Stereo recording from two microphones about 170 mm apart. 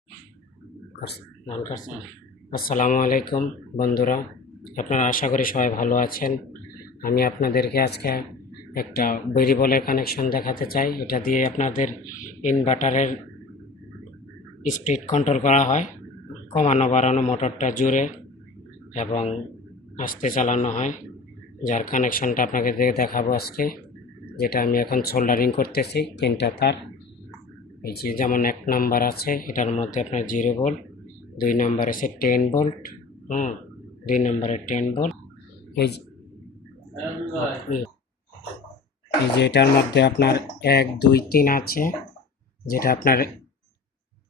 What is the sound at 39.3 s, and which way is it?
Speech, 90° left.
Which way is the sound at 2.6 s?
55° left (ahead or behind).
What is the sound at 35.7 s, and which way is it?
Speech, 75° left (ahead or behind).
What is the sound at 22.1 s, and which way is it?
Speech, 55° left (ahead or behind).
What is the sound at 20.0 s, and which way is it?
A man's voice, 50° left (ahead or behind).